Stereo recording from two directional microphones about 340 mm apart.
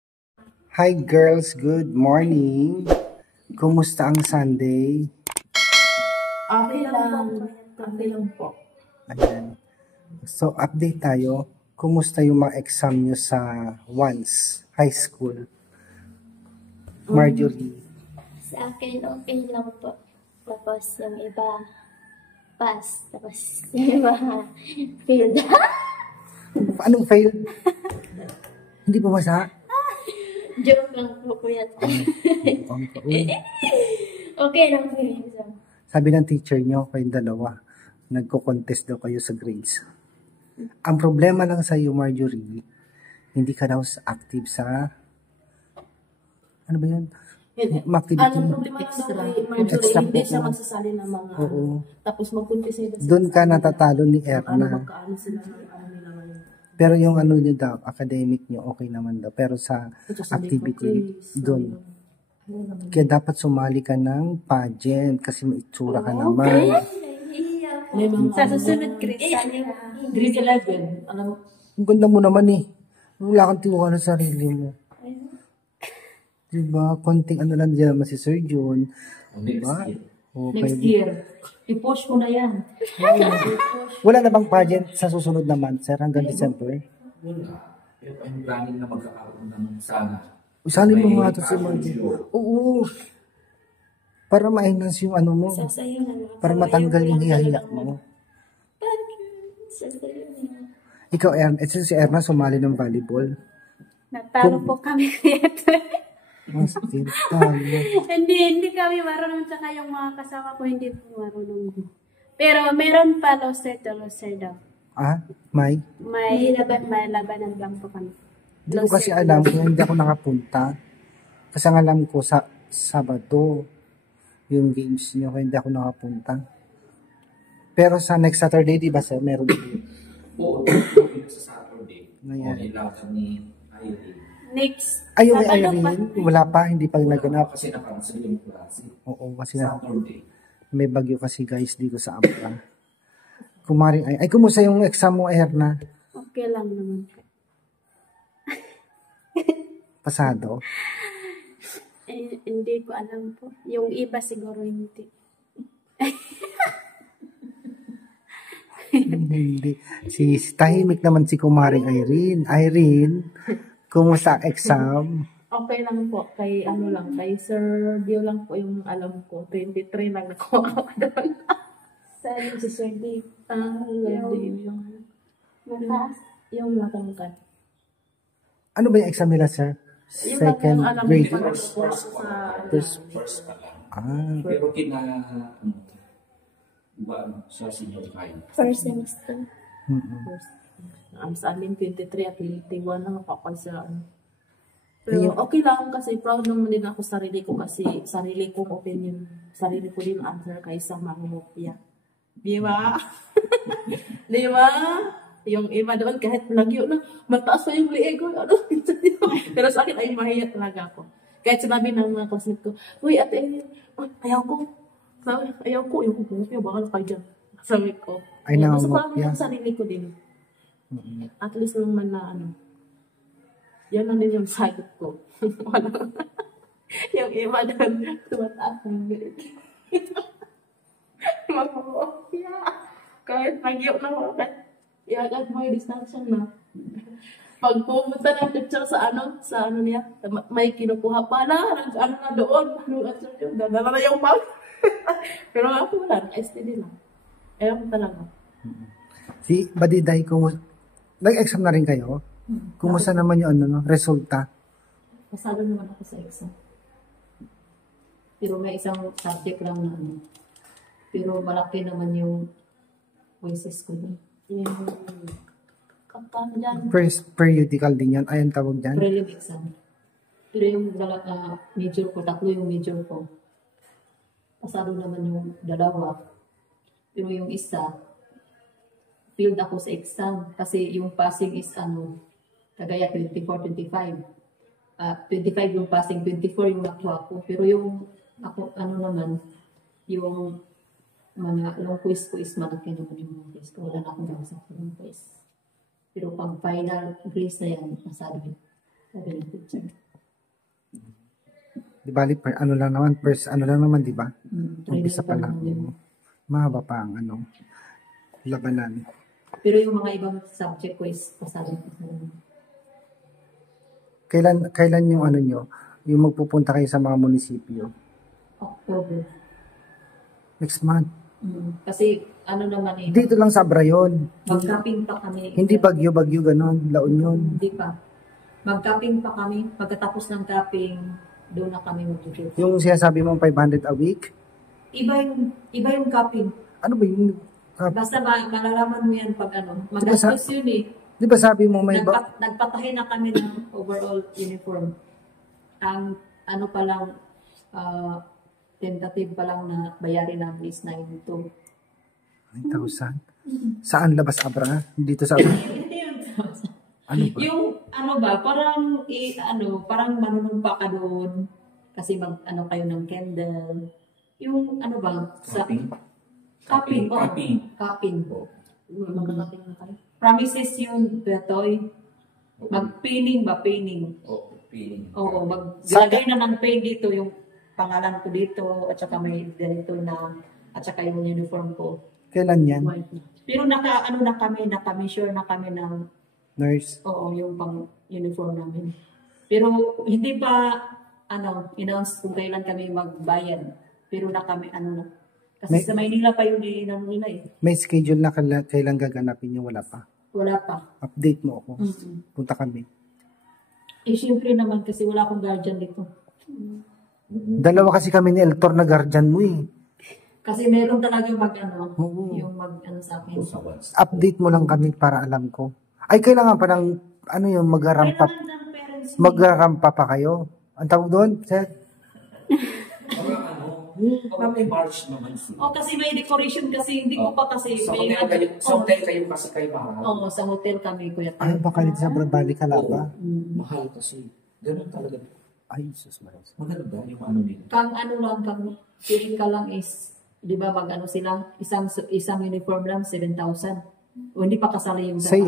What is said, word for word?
Hi girls, good morning. Kumusta ang Sunday? Okay lang. Okay lang po. Ayan. So, update tayo. Kumusta yung mga exam nyo sa once high school? Marjorie? Um, sa akin, okay lang po. Tapos yung iba, pass. Tapos yung iba, failed. Anong failed? Hindi pa basa? Joke lang po, kuya. Okay lang po yung exam. Sabi ng teacher nyo, kayong dalawa, nagko-contest daw kayo sa grades. Ang problema lang sa iyo, Marjorie, hindi ka daw active sa, ano ba yan? Ma-activity. Ano problema lang sa Marjorie, extra hindi siya magsasali ng mga, oo. Tapos mag-contest sila. Doon ka natatalo ni Erna. Ano magkaano sila ng ano nila ngayon. Pero yung ano nyo daw, academic nyo, okay naman daw. Pero sa activity, doon. Kaya dapat sumali ka ng pageant kasi may itsura ka naman. Okay. Sa susunod, Chris. Grade eleven. Alam mo? Ang ganda mo naman eh. Wala kang tiwala sa sarili mo. Diba? Konting ano lang dyan naman si Sir John. Diba? Okay. Next year. I-push mo na yan. Wala na bang pageant sa susunod naman, sir, hanggang December? Wala. Pero ang planning na magkakaroon ng sana. Usali mo mga ito si Marjorie. Oo. Para ma-enhance yung ano mo. Para matanggal yung hiya-hiya mo. Ikaw, Erna, ito si Erna sumali ng volleyball. Natalo po kami ito. Hindi, hindi kami marunong, tsaka yung mga kasama ko hindi po marunong. Pero meron pa loser to loser daw. Ah? May? May laban, may labanan lang po kami. Hindi ko kasi alam kung hindi ako nakapunta. Kasi ang alam ko sa Sabado yung games nyo, kaya hindi ako nakapunta. Pero sa next Saturday, di ba sir, meron din? Oo, sa Saturday. Ngayon. Okay lang kami, Irene. Next. Ay, yung Irene, wala pa, hindi pa naganap. Kasi nakansel yung klase. Oo, kasi Saturday. May bagyo kasi guys dito sa Abra. Kumari, ay, ay, kumusta yung exam mo, Erna? Okay lang naman. Pasado? Eh, hindi ko alam po. Yung iba siguro hindi. Hindi. Si tahimik naman si Kumaring Irene. Irene, kumusta exam? Okay lang po. Kay ano lang, kay Sir Dio lang po yung alam ko. twenty-three lang nakuha ko doon. Saan si Sir Dio? Ah, yung yung mataas. Yung matangkad. Ano ba yung exam nila, sir? Second grade? First, first, first, first pa lang. Ah. Pero kina, ano, ba, sa senior high? First semester. Mm-hmm. First. Ang sa amin, twenty-three at twenty-one na kapakal sa ano. Pero okay lang kasi proud naman din ako sa sarili ko kasi sarili kong opinion, sarili ko din answer kaysa mangungopia. Di ba? Di ba? Yung iba doon, kahit lagyo na, mataas na yung liego, ano, pero sa akin ay mahiya talaga ako. Kahit sinabi ng mga classmate ko, uy, ate, oh, ayaw ko. Sabi, ayaw ko, ayaw ko, ayaw ko, bakal kayo dyan. Sabi ko. Ay, na, mas parang yung sarili ko din. Mm-hmm. At least naman na, ano, Yan lang din yung sagot ko. Yung iba doon, tumataas ng birit. Mag-uokya. Kahit nagyo na bakit. Iagad mo yung distansya na. Pag pumunta ng teacher sa ano, sa ano niya, may kinukuha pala, ano na doon, ano at yun, dadala na yung bag. Pero ako wala, S T D lang. Ewan talaga. Si Badiday, kung nag-exam na rin kayo, hmm. kumusta naman yung ano, resulta? Pasado naman ako sa exam. Pero may isang subject lang na ano. Pero malaki naman yung voices ko doon. Yung kapag dyan. First periodical din yan. Ayan tawag dyan? Prelim exam. Pero yung uh, major ko, tatlo yung major ko. Pasado naman yung dalawa. Pero yung isa, failed ako sa exam. Kasi yung passing is ano, kagaya twenty-four, twenty-five. Uh, twenty-five yung passing, twenty-four yung nakuha ko. Pero yung ako, ano naman, yung mga long quiz ko is malaki naman yung long quiz ko. Wala na akong gawin sa long quiz. Pero pang final grades na yan, masabi. Sabi ng teacher. Di bali, ano lang naman, first, ano lang naman, di ba? Hmm, umpisa pa lang. Mahaba pa ang ano, labanan. Pero yung mga ibang subject ko is masabi ko. Kailan, kailan yung ano nyo, yung magpupunta kayo sa mga munisipyo? October. Next month. Mm, kasi ano naman eh. Dito lang sa Abrayon. Mag-camping pa kami. Hindi Bagyo-Bagyo ganon, La Union. Hindi pa. Mag-camping pa kami. Pagkatapos ng camping, doon na kami mag-camping. Yung sinasabi mo five hundred a week? Iba yung, iba yung camping. Ano ba yung camping? Basta ma malalaman mo yan pag ano. Magastos yun eh. Di ba sabi mo may ba? Nagpatahin na kami ng overall uniform. Ang ano pa lang, uh, tentative pa lang na bayarin namin is nine thousand. nine thousand? Mm-hmm. Saan labas Abra? Dito sa Abra? Ano ba? Yung ano ba, parang eh, ano, parang manunumpa ka doon kasi mag ano kayo ng candle. Yung ano ba? Sa Kapin po. Kapin po. Magkakating na tayo. Promises yung Betoy. Mag-painting ba? Painting. Oo, painting. Oo, mag-lagay na ng paint dito yung pangalan ko dito at saka may dito na at saka yung uniform ko. Kailan yan? Pero naka, ano na kami, naka-measure na kami ng nurse. Oo, yung pang uniform namin. Pero hindi pa, ano, announce kung kailan kami magbayad. Pero na kami, ano na. Kasi may, sa Maynila pa yun eh, nila eh. May schedule na kailan gaganapin yung wala pa? Wala pa. Update mo ako. Mm-hmm. Punta kami. Eh, syempre naman kasi wala akong guardian dito. Mm-hmm. Dalawa kasi kami ni Eltor na guardian mo eh. Kasi meron talaga mag ano, uh-huh. yung mag ano sa akin. Update mo lang kami para alam ko. Ay, kailangan pa ng, ano yung mag-rampa, mag-rampa pa kayo? Ang tawag doon, sir? May March naman siya. Oh, kasi may decoration kasi, hindi ko pa kasi. Sa hotel kayo, sa hotel kayo kasi kayo mahal. Oo, sa hotel kami, Kuya Tay. Ay, baka dito sa Brabali ka lang ba? Mahal kasi. Ganun talaga. Ay, sus, mahal. Maganda yung ano nila. Kang ano lang, kang feeling ka lang is, di ba, mag ano sila, isang, isang uniform lang, seven thousand. O hindi pa kasali yung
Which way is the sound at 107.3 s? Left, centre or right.
Centre.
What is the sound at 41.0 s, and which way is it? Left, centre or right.
A man's voice, centre.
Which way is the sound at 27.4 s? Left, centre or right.
Centre.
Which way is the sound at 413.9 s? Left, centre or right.
Centre.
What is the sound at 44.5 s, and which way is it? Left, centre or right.
A man's voice, centre.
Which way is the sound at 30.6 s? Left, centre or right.
Centre.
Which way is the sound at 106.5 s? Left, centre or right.
Centre.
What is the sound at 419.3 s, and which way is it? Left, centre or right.
Speech, centre.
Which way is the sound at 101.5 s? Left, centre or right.
Centre.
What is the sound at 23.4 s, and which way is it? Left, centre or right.
A woman's voice, centre.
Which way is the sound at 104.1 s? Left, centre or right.
Centre.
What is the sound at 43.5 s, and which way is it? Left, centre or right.
A man's voice, centre.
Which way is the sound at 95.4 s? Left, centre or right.
Centre.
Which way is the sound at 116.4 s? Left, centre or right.
Centre.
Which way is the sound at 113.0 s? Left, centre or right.
Centre.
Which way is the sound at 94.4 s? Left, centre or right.
Left.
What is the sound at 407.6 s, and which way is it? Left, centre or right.
A man's voice, centre.